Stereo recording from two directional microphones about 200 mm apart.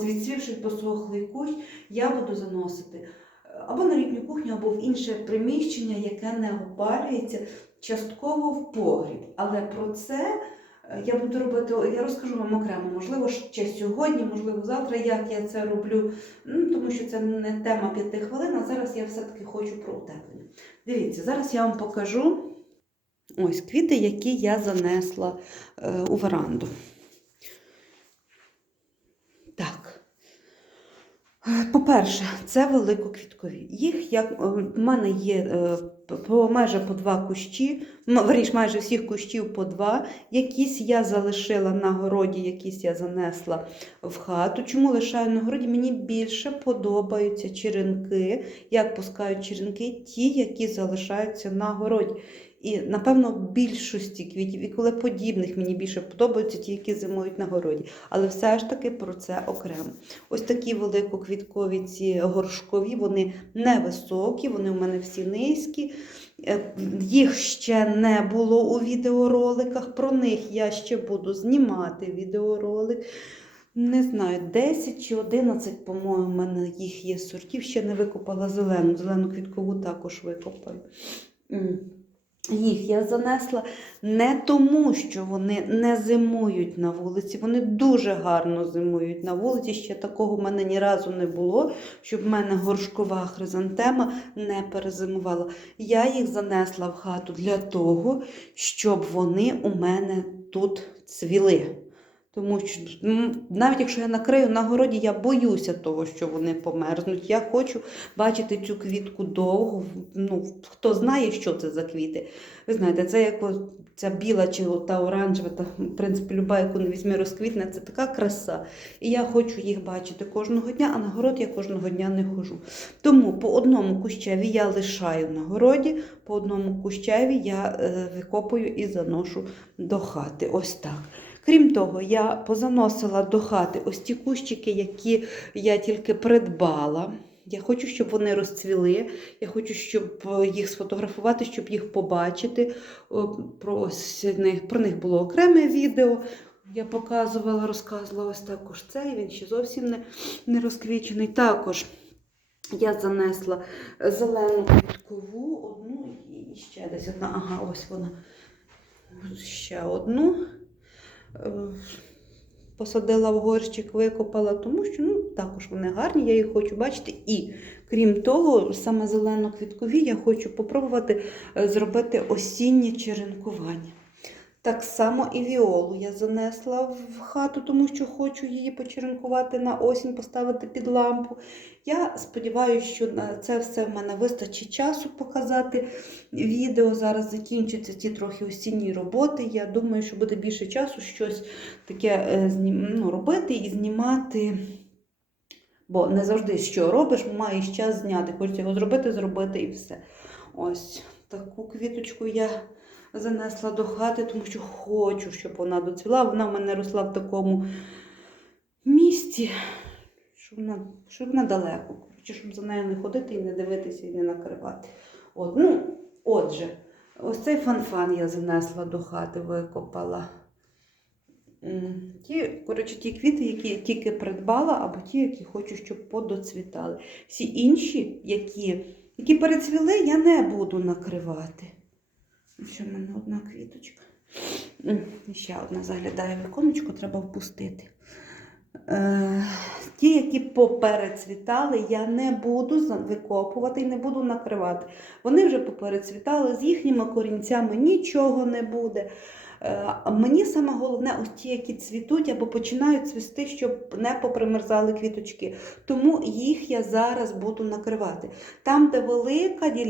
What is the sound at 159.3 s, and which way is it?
Speech, centre (ahead or behind).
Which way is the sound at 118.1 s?
Centre (ahead or behind).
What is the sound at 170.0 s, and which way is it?
A woman's voice, 5° right (ahead or behind).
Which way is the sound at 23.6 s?
Centre (ahead or behind).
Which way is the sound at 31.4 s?
10° right (ahead or behind).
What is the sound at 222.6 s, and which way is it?
A woman's voice, centre (ahead or behind).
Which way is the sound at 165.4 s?
5° left (ahead or behind).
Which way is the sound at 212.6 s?
5° right (ahead or behind).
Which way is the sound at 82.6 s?
10° right (ahead or behind).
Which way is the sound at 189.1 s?
20° right (ahead or behind).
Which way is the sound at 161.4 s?
10° left (ahead or behind).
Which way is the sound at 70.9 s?
Centre (ahead or behind).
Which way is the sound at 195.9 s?
15° right (ahead or behind).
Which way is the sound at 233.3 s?
15° right (ahead or behind).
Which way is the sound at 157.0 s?
10° left (ahead or behind).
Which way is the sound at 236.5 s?
15° right (ahead or behind).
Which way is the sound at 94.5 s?
Centre (ahead or behind).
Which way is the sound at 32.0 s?
Centre (ahead or behind).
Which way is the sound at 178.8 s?
10° right (ahead or behind).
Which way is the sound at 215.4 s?
20° right (ahead or behind).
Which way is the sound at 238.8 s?
15° right (ahead or behind).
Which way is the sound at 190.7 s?
5° right (ahead or behind).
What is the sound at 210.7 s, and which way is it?
Speech, 15° right (ahead or behind).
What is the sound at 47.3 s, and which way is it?
A woman's voice, 5° right (ahead or behind).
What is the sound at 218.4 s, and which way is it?
A woman's voice, 15° right (ahead or behind).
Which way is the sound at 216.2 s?
10° right (ahead or behind).